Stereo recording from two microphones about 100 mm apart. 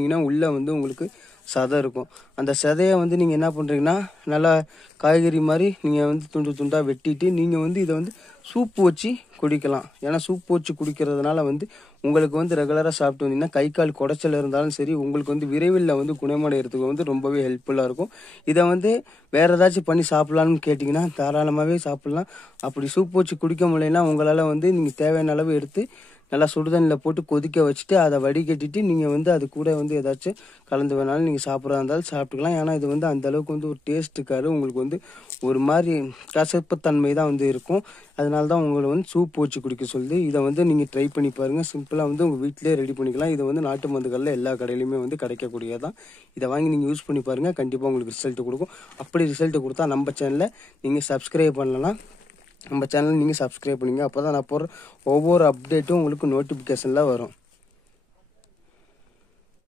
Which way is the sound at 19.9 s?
10° left (ahead or behind).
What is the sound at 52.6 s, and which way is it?
Speech, 25° left (ahead or behind).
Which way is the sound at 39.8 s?
15° left (ahead or behind).